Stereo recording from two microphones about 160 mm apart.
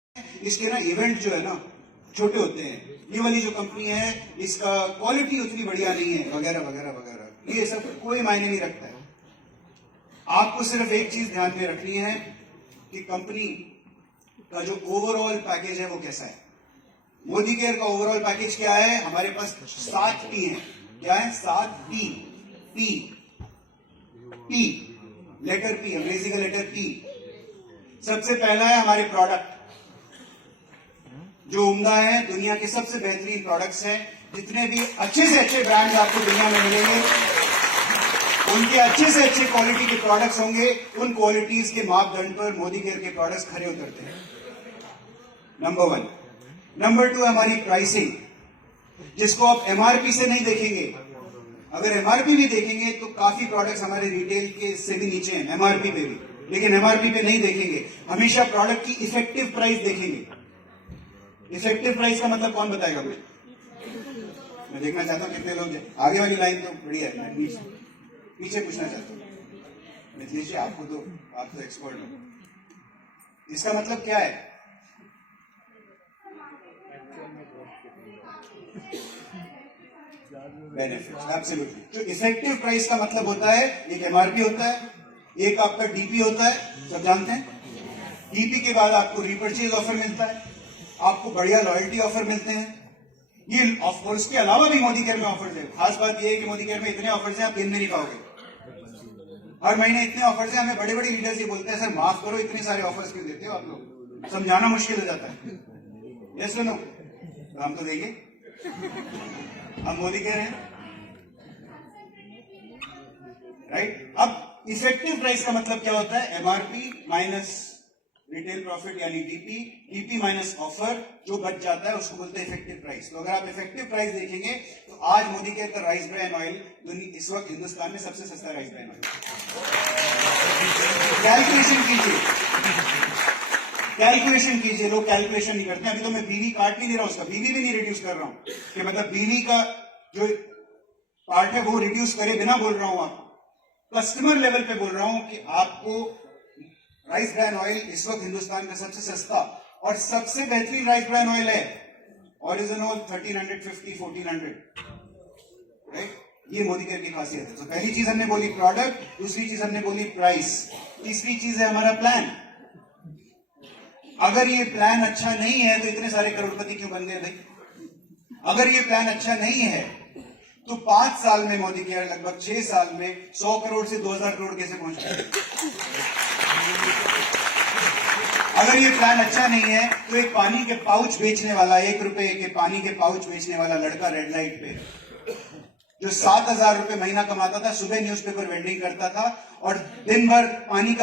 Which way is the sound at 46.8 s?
20° left (ahead or behind).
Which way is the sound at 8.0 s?
20° left (ahead or behind).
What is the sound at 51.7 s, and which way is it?
A man's voice, 20° left (ahead or behind).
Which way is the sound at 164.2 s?
25° left (ahead or behind).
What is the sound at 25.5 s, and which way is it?
Speech, 20° left (ahead or behind).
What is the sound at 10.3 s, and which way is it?
A man's voice, 20° left (ahead or behind).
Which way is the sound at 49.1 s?
20° left (ahead or behind).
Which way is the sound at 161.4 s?
20° left (ahead or behind).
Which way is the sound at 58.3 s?
20° left (ahead or behind).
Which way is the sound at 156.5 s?
20° left (ahead or behind).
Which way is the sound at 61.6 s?
20° left (ahead or behind).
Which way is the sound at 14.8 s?
20° left (ahead or behind).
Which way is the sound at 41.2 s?
20° left (ahead or behind).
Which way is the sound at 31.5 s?
20° left (ahead or behind).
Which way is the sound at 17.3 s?
20° left (ahead or behind).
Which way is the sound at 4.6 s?
20° left (ahead or behind).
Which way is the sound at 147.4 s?
20° left (ahead or behind).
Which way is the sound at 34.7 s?
15° left (ahead or behind).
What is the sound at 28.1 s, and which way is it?
Speech, 20° left (ahead or behind).